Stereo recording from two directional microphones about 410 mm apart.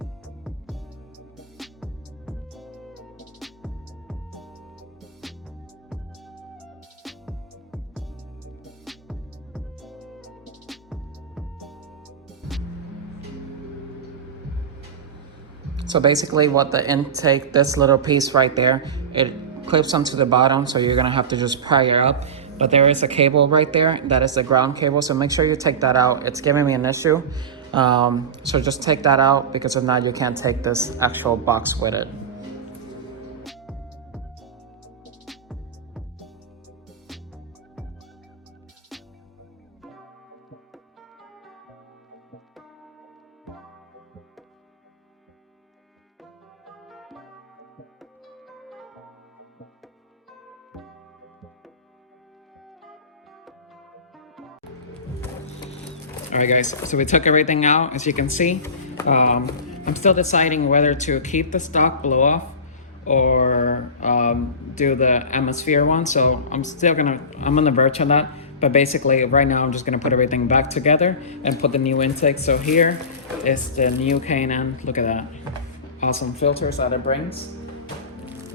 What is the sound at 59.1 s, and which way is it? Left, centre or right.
Speech, centre.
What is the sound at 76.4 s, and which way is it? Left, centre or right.
Speech, centre.